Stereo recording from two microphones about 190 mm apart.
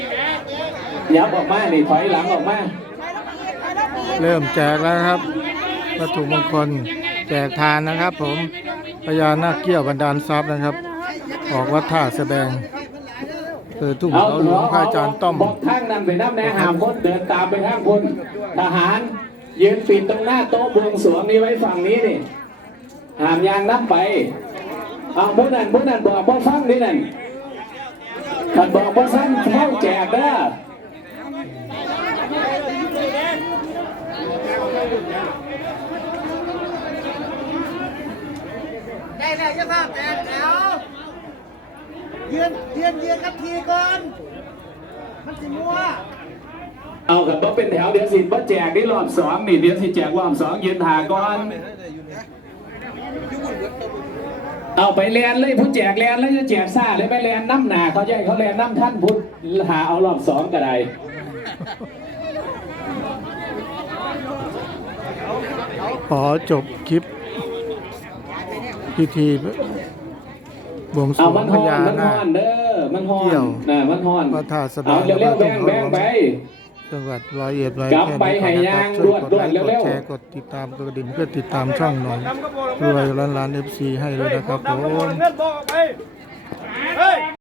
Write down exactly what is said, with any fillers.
ยับออกมานี่ถอยหลังออกมาเริ่มแจกแล้วครับวัตถุมงคลแจกทานนะครับผมพญานาคเกี้ยวบันดาลทรัพย์นะครับออกวัดท่าแสดงคือทุ่งเขาหลวงพระอาจารย์ต้อมบอกทางนั้นไปน้ำแน่หามพ้นเดินตามไปทางพ้นทหารยืนปิดตรงหน้าโต๊ะบวงสรวงนี้ไว้ฝั่งนี้นี่หามยางนับไปเอาพวกนั้นพวกนั้นบอกพวกฟังนี่นั่นขันบอกพวกสั้นเข้าแจกเด้อได้แล้วจะภาพแจกแล้วยืนยืนยืนกับทีก่อนมันสิมัวเอากับต้องเป็นแถวเดี๋ยวสิบ่แจกนี่รอบสองนี่เดี๋ยวสิแจกรอบสองยืนหาก่อนเอาไปแลนเลยผู้แจกแลนแล้วจะแจกซ่าเลยไปแลนน้ำหนาเขาจะให้เขาแลนน้ำท่านพุทธหาเอารอบสองก็ได้ขอจบคลิปพิธีบวงสรวงพญานาคเกี่ยวพระธาตุแสดงวัดทุ่งเขาหลวงจังหวัดร้อยเอ็ดไว้แค่นี้ก่อนนะครับช่วยกดไลค์กดแชร์กดติดตามกระดิ่งเพื่อติดตามช่องหน่อยรวยล้านล้านเอฟซีให้เลยนะครับผม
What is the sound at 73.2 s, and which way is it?
A man's voice, 20° left (ahead or behind).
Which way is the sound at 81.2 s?
10° left (ahead or behind).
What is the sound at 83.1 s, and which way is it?
Speech, 10° left (ahead or behind).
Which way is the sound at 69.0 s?
10° left (ahead or behind).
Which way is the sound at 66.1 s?
10° left (ahead or behind).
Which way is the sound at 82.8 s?
15° right (ahead or behind).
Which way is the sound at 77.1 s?
10° left (ahead or behind).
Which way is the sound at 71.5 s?
10° left (ahead or behind).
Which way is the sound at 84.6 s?
10° right (ahead or behind).